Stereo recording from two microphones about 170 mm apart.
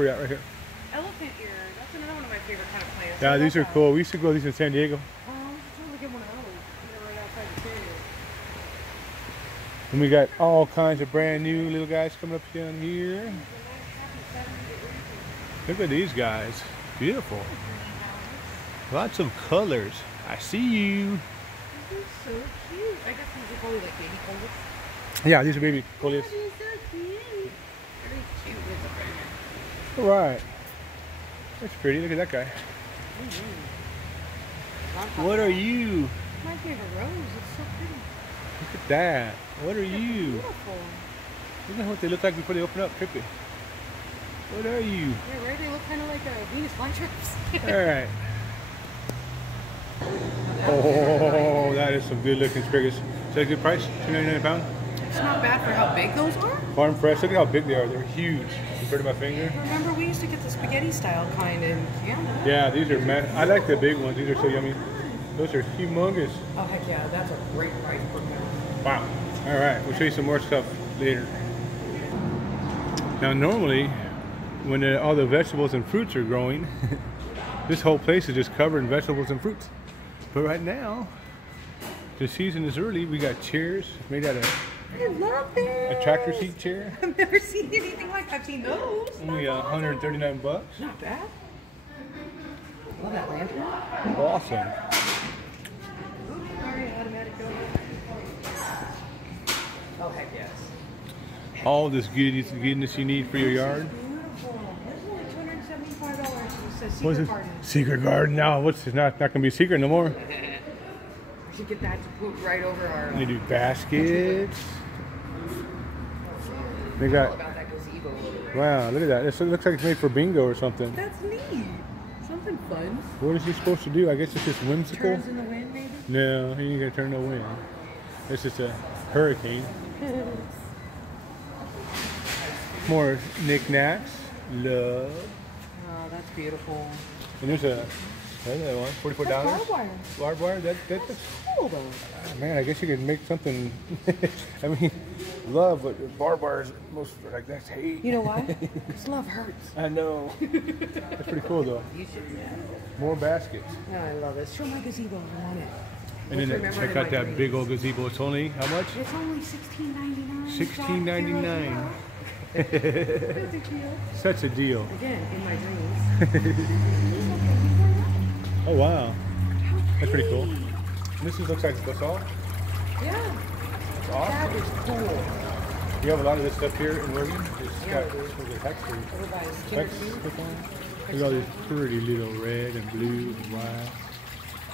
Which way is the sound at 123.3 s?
20° right (ahead or behind).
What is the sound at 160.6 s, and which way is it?
Speech, 10° right (ahead or behind).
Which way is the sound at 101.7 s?
Centre (ahead or behind).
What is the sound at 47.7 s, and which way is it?
Speech, 5° right (ahead or behind).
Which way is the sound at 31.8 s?
5° right (ahead or behind).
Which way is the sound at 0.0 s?
5° left (ahead or behind).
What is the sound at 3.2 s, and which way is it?
Speech, 5° right (ahead or behind).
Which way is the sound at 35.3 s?
5° right (ahead or behind).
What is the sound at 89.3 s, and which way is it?
Speech, 5° right (ahead or behind).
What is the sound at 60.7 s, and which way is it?
Speech, 50° left (ahead or behind).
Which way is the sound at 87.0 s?
70° right (ahead or behind).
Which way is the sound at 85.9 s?
10° right (ahead or behind).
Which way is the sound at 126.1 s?
30° right (ahead or behind).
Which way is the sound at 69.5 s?
Centre (ahead or behind).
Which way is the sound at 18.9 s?
5° right (ahead or behind).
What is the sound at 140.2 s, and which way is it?
Speech, 10° right (ahead or behind).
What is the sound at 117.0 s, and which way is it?
Speech, 15° right (ahead or behind).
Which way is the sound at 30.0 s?
15° right (ahead or behind).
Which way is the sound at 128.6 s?
30° right (ahead or behind).